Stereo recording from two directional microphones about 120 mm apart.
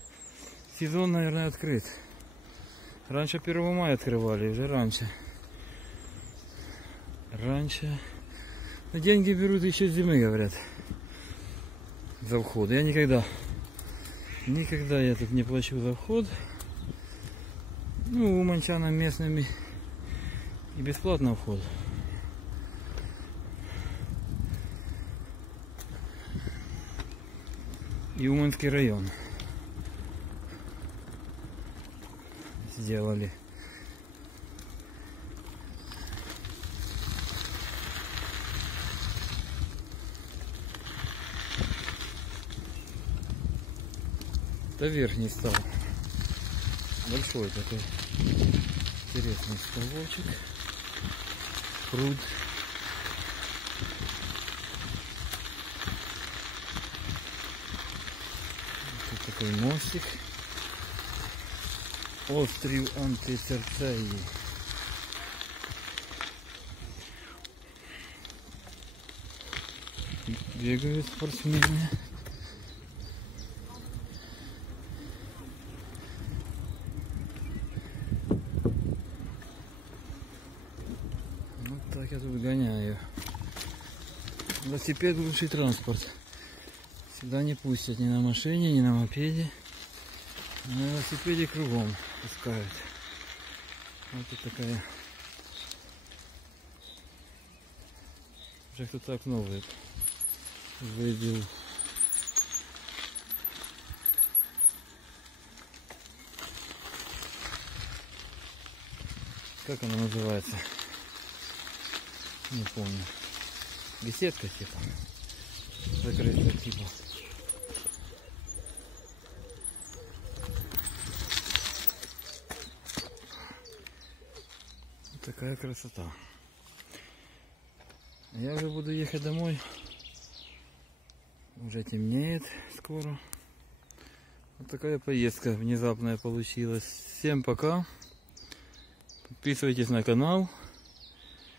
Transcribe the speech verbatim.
Сезон, наверное, открыт. Раньше первого мая открывали, уже раньше. Раньше. Но деньги берут еще с зимы, говорят, за вход. Я никогда, никогда я тут не плачу за вход. Ну, уманчанам местными и бесплатно вход. И Уманский район сделали. Это верхний стал. Большой такой интересный ставочек. Пруд. Тут такой мостик. Острів Антицерцеї. Бегают спортсмены. Вот так я тут гоняю. Велосипед лучший транспорт. Сюда не пустят ни на машине, ни на мопеде. На велосипеде кругом пускают. Вот тут такая. Уже кто так новый выбил. Как она называется? Не помню. Беседка типа. Закрытая типа. Такая красота. Я уже буду ехать домой. Уже темнеет скоро. Вот такая поездка внезапная получилась. Всем пока. Подписывайтесь на канал.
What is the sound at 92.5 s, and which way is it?
Speech, 5° right (ahead or behind).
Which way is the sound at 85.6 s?
45° right (ahead or behind).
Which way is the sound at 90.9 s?
25° right (ahead or behind).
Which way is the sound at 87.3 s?
35° right (ahead or behind).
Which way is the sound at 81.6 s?
25° right (ahead or behind).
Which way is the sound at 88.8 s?
15° right (ahead or behind).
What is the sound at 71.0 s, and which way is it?
Speech, centre (ahead or behind).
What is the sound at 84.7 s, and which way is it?
Speech, 20° right (ahead or behind).